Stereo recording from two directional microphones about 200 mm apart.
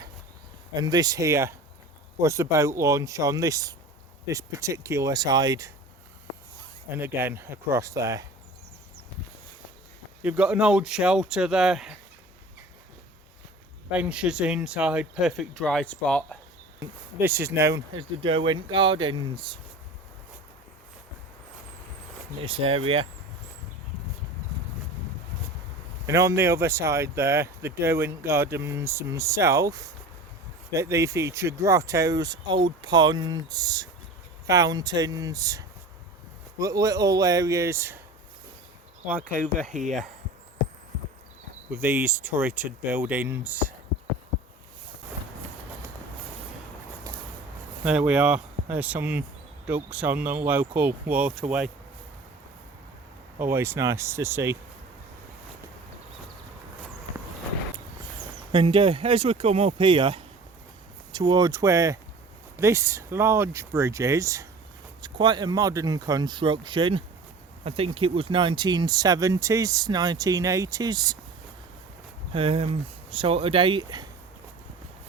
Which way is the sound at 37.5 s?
15° right (ahead or behind).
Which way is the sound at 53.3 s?
10° right (ahead or behind).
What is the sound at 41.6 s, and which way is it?
Speech, 10° right (ahead or behind).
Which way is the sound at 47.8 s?
5° right (ahead or behind).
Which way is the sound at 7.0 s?
10° right (ahead or behind).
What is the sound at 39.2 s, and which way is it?
Speech, 40° right (ahead or behind).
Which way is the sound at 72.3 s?
30° right (ahead or behind).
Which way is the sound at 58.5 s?
25° right (ahead or behind).